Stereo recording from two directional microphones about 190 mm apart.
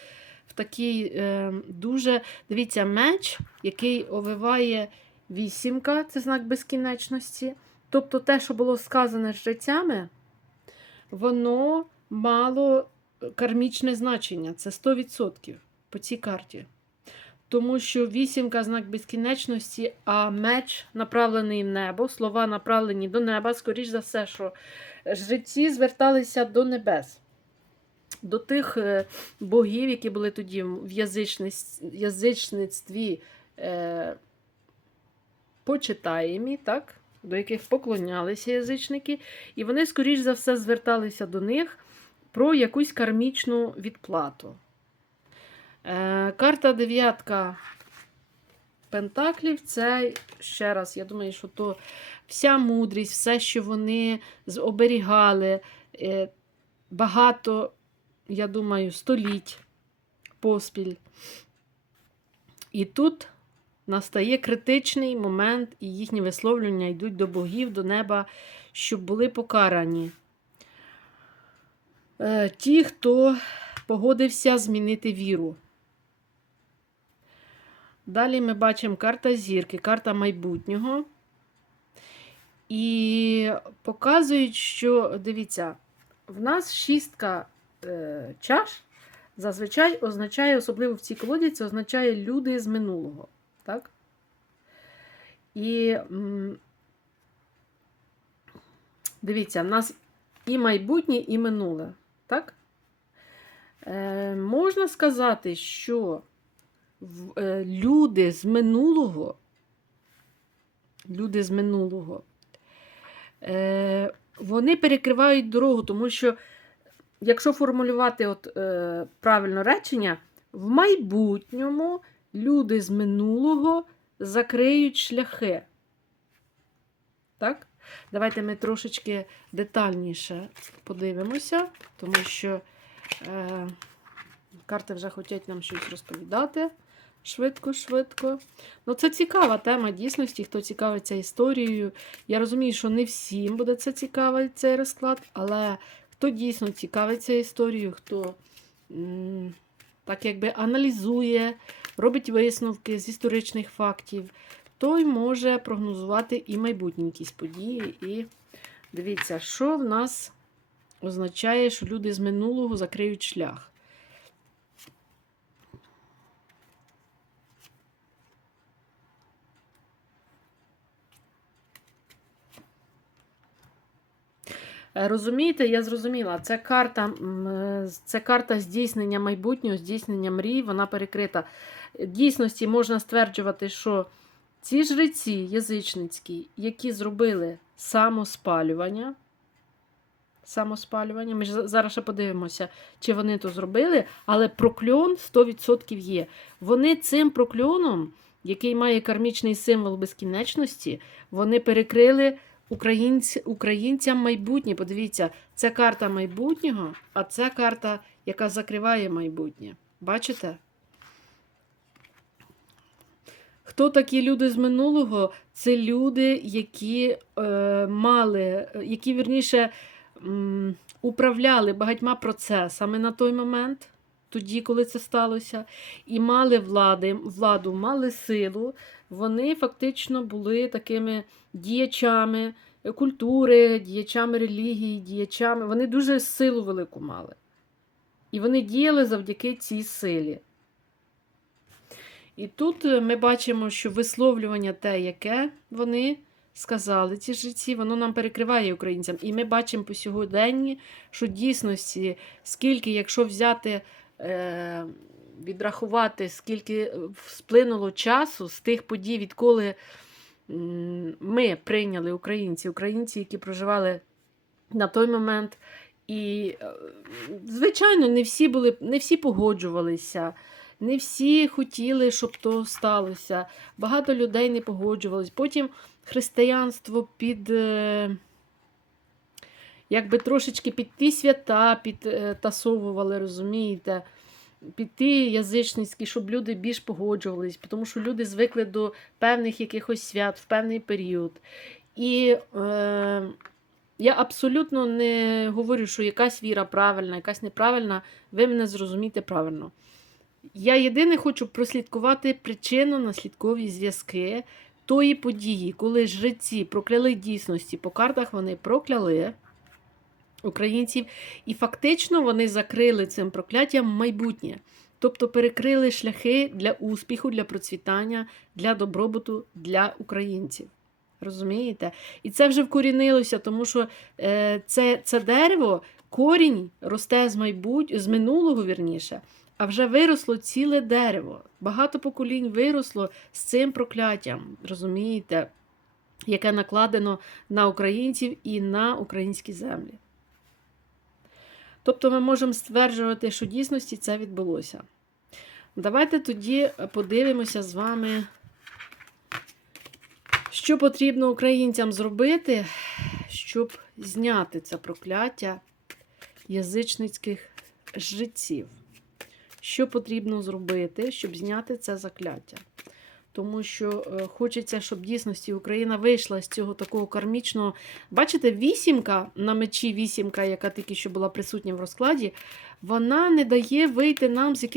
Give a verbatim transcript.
В такий е, дуже, дивіться, меч, який овиває вісімка, це знак безкінечності. Тобто те, що було сказане з жрецями, воно мало кармічне значення. Це сто відсотків по цій карті. Тому що вісімка – знак безкінечності, а меч направлений в небо, слова направлені до неба. Скоріш за все, що жреці зверталися до небес. До тих богів, які були тоді в язичництві е, почитаємі, так? До яких поклонялися язичники. І вони, скоріш за все, зверталися до них про якусь кармічну відплату. Е, карта дев'ятка пентаклів – це, ще раз, я думаю, що то вся мудрість, все, що вони оберігали, е, багато, я думаю, століть поспіль. І тут настає критичний момент, і їхні висловлювання йдуть до богів, до неба, щоб були покарані. Е, ті, хто погодився змінити віру. Далі ми бачимо карта зірки, карта майбутнього. І показують, що, дивіться, в нас шістка е, чаш зазвичай означає, особливо в цій колоді, це означає люди з минулого. Так? І м, дивіться, в нас і майбутнє, і минуле. Так? Е, можна сказати, що в, е, люди з минулого, люди з минулого, е, вони перекривають дорогу, тому що, якщо формулювати от, е, правильно речення, в майбутньому люди з минулого закриють шляхи. Так? Давайте ми трошечки детальніше подивимося, тому що е, карти вже хочуть нам щось розповідати. Швидко-швидко. Ну, це цікава тема дійсності, хто цікавиться історією. Я розумію, що не всім буде це цікавий цей розклад, але хто дійсно цікавиться історією, хто м, так якби аналізує, робить висновки з історичних фактів, той може прогнозувати і майбутні якісь події. І дивіться, що в нас означає, що люди з минулого закриють шлях. Розумієте, я зрозуміла, це карта, це карта здійснення майбутнього, здійснення мрій, вона перекрита. В дійсності можна стверджувати, що ці жреці язичницькі, які зробили самоспалювання, самоспалювання. Ми ж зараз ще подивимося, чи вони то зробили, але прокльон сто відсотків є. Вони цим прокльоном, який має кармічний символ безкінечності, вони перекрили українці, українцям майбутнє. Подивіться, це карта майбутнього, а це карта, яка закриває майбутнє. Бачите? Хто такі люди з минулого? Це люди, які е, мали, які, вірніше, м, управляли багатьма процесами на той момент, тоді, коли це сталося, і мали влади, владу, мали силу. Вони фактично були такими діячами культури, діячами релігії, діячами. Вони дуже силу велику мали. І вони діяли завдяки цій силі. І тут ми бачимо, що висловлювання те, яке вони сказали, ці жреці, воно нам перекриває українцям. І ми бачимо по сьогоденні, що дійсності, скільки, якщо взяти, е, відрахувати, скільки сплинуло часу з тих подій, відколи ми прийняли українці, українці, які проживали на той момент. І, звичайно, не всі були, не всі погоджувалися. Не всі хотіли, щоб то сталося. Багато людей не погоджувалися. Потім християнство під, якби трошечки під ті свята підтасовували, розумієте? Під ті язичницькі, щоб люди більш погоджувалися. Тому що люди звикли до певних якихось свят в певний період. І е, я абсолютно не говорю, що якась віра правильна, якась неправильна. Ви мене зрозумієте правильно. Я єдине хочу прослідкувати причинно-наслідкові зв'язки тої події, коли жреці прокляли дійсності, по картах вони прокляли українців, і фактично вони закрили цим прокляттям майбутнє. Тобто перекрили шляхи для успіху, для процвітання, для добробуту для українців. Розумієте? І це вже вкорінилося, тому що е, це, це дерево, корінь росте з, майбут... з минулого, вірніше. А вже виросло ціле дерево. Багато поколінь виросло з цим прокляттям, розумієте, яке накладено на українців і на українські землі. Тобто ми можемо стверджувати, що в дійсності це відбулося. Давайте тоді подивимося з вами, що потрібно українцям зробити, щоб зняти це прокляття язичницьких жреців. Що потрібно зробити, щоб зняти це закляття? Тому що е, хочеться, щоб в дійсності Україна вийшла з цього такого кармічного... Бачите, вісімка на мечі, вісімка, яка тільки що була присутня в розкладі, вона не дає вийти нам з яких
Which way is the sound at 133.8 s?
15° right (ahead or behind).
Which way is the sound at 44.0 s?
15° right (ahead or behind).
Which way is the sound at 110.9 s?
45° right (ahead or behind).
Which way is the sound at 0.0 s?
40° right (ahead or behind).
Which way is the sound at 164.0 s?
35° right (ahead or behind).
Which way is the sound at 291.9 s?
25° right (ahead or behind).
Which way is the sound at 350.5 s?
35° right (ahead or behind).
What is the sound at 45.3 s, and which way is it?
Speech, 35° right (ahead or behind).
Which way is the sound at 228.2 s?
Centre (ahead or behind).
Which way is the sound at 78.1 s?
35° right (ahead or behind).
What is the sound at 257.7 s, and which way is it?
Speech, 5° right (ahead or behind).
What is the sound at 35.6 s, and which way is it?
A woman's voice, 25° right (ahead or behind).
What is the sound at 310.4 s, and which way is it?
Speech, 40° right (ahead or behind).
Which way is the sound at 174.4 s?
40° right (ahead or behind).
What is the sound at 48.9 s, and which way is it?
Speech, 25° right (ahead or behind).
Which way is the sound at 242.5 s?
30° right (ahead or behind).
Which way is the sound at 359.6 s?
40° right (ahead or behind).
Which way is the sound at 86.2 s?
15° left (ahead or behind).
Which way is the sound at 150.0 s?
35° right (ahead or behind).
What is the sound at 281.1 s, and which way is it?
Speech, 30° right (ahead or behind).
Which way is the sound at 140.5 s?
30° right (ahead or behind).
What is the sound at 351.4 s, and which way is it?
Speech, 35° right (ahead or behind).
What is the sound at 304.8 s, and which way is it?
Speech, 40° right (ahead or behind).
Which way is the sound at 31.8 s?
20° right (ahead or behind).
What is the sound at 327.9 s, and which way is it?
Speech, 40° right (ahead or behind).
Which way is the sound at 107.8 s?
45° right (ahead or behind).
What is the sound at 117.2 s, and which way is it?
Speech, 15° left (ahead or behind).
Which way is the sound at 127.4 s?
25° left (ahead or behind).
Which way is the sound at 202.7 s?
40° right (ahead or behind).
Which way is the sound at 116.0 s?
5° right (ahead or behind).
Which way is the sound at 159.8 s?
30° right (ahead or behind).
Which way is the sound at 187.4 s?
25° left (ahead or behind).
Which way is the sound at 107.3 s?
5° right (ahead or behind).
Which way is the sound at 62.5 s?
40° right (ahead or behind).